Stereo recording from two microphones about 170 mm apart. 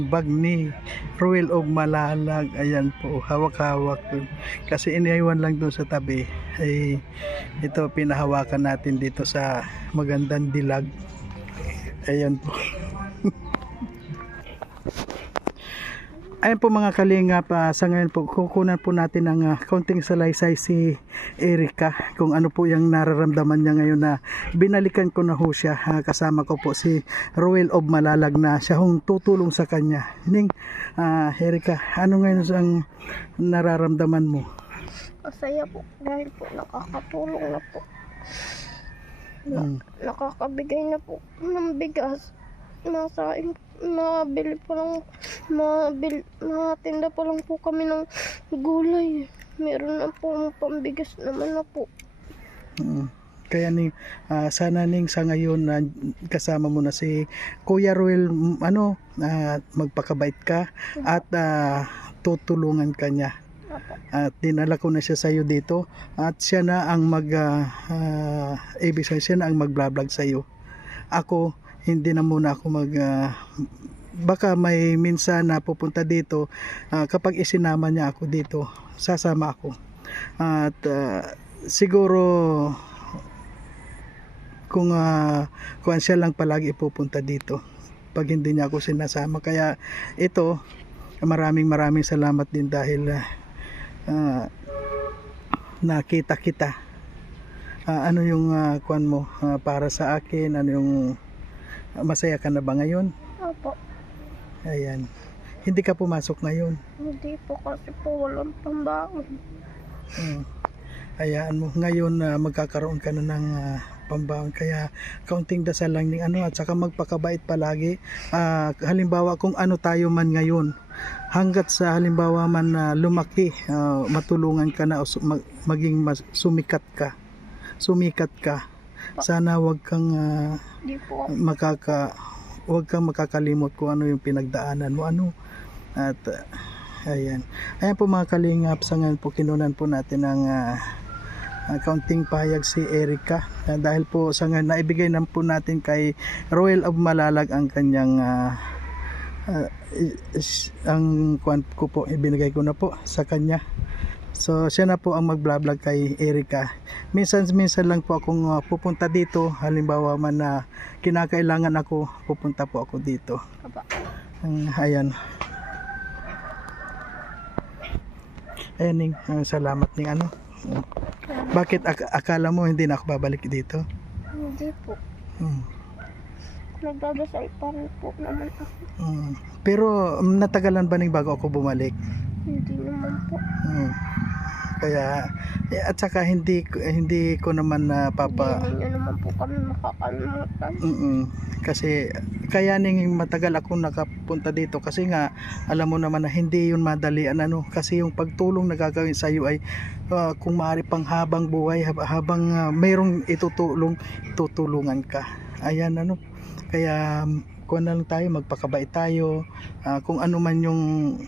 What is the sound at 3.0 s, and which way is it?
Speech, 5° right (ahead or behind).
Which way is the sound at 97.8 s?
15° left (ahead or behind).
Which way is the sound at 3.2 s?
10° left (ahead or behind).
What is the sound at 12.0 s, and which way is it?
Speech, 10° left (ahead or behind).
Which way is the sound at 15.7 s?
10° left (ahead or behind).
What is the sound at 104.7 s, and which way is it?
Speech, 10° left (ahead or behind).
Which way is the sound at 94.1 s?
15° left (ahead or behind).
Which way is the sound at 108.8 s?
15° left (ahead or behind).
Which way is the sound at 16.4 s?
5° left (ahead or behind).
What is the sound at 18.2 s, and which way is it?
Speech, centre (ahead or behind).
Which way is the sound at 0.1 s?
5° left (ahead or behind).